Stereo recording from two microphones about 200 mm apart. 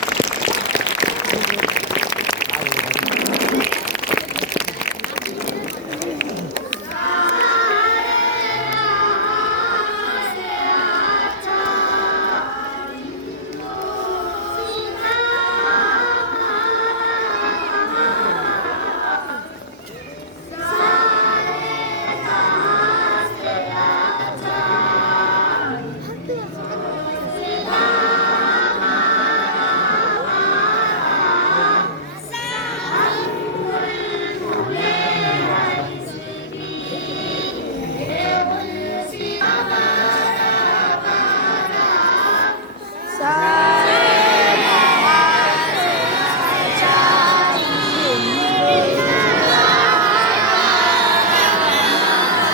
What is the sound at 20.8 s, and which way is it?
Child singing, 70° left (ahead or behind).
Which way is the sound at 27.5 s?
70° left (ahead or behind).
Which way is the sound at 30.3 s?
70° left (ahead or behind).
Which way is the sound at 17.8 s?
70° left (ahead or behind).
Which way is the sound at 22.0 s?
70° left (ahead or behind).